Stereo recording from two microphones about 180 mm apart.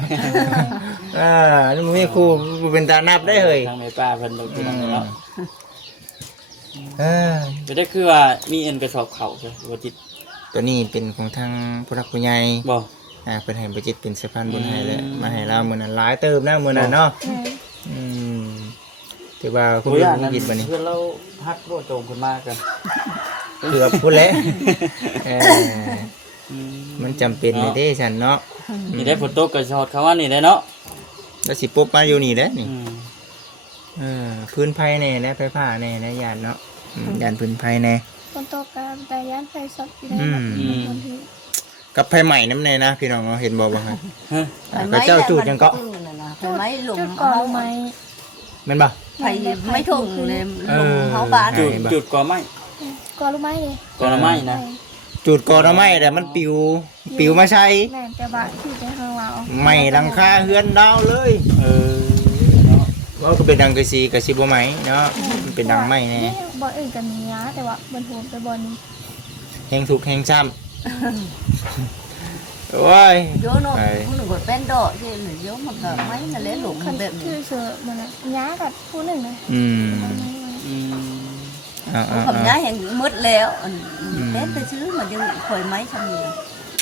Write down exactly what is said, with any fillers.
อ่านี่มึงมีครูกูเป็นตานับได้เลยทางแม่ป้าเพิ่นลงที่นั่นเนาะเออจะได้คือว่ามีเอ็นกระสอบเข่าใช่บ่จิตตัวนี้เป็นของทางผู้รักผู้ใหญ่บ่อ่าเพิ่นให้บ่จิตเป็นสะพานบุญให้แล้วมาให้เรามื้อนั้นหลายเติมนะมื้อนั้นเนาะอืมถือว่าคุณลุงกินบัดนี้เพิ่นเราฮักโลโจมขึ้นมากันเกือบพุ่นแล้วเออมันจำเป็นเด้ฉันเนาะนี่ได้ฝนตกก็ชอดเขาว่านี่ได้เนาะแล้วสิปุ๊บมาอยู่นี่เด้นี่เออพื้นไผ่แน่และไฟผ้าแน่นะยานเนาะยานพื้นไผ่แน่ฝนตกกับแต่ยานไฟสดอยู่ได้กับไผ่ใหม่น้ำแน่นะพี่น้องเห็นบ่บ่ครับก็เจ้าจูดยังเกาะไผ่ไม้หลุมเฮาไม้มันบ่ไผ่ไม่ทุ่งเลยหลุมเฮาบ้านจุดจุดกอไม้กอลูกไม้เลยกอละไม้นะจุดกอละไม้แต่มันปิวปิวมาใช่แม่แต่บ้านที่ในห้องเราไม่หลังคาเฮือนดาวเลยเออว่าก็เป็นดังกระซีกระซีบ่ไหมเนาะมันเป็นดังไม้แน่บ่อื่นกันนี้นะแต่ว่าบนหัวไปบนแห้งถูกแห้งซ้ำโอ้ยโยนอผู้หนึ่งกดเป็นดอกที่หนึ่งโยนมันก็ไม้น่ะเละหลุมแบบนี้คือเสือมันย้ากับผู้หนึ่งเลยอืมอืมผมย้าเห็นมืดแล้วเล่นไปซื้อมันยังคอยไม้ทำอยู่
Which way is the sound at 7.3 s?
45° right (ahead or behind).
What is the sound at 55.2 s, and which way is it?
Speech, 75° right (ahead or behind).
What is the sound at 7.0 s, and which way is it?
Speech, 65° right (ahead or behind).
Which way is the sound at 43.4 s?
70° right (ahead or behind).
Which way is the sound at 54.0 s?
35° right (ahead or behind).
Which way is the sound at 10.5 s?
75° right (ahead or behind).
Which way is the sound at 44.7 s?
90° right.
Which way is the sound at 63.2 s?
85° right.